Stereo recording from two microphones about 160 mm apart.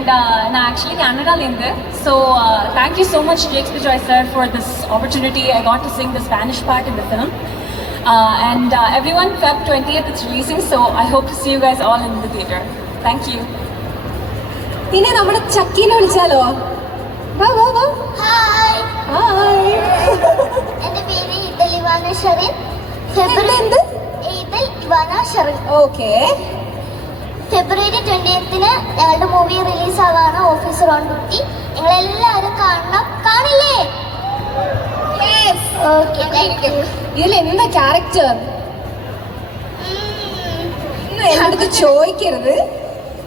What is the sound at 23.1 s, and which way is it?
A child's voice, 20° left (ahead or behind).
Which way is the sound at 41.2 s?
5° right (ahead or behind).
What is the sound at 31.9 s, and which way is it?
Speech, 25° left (ahead or behind).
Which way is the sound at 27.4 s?
25° left (ahead or behind).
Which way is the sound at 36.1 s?
25° left (ahead or behind).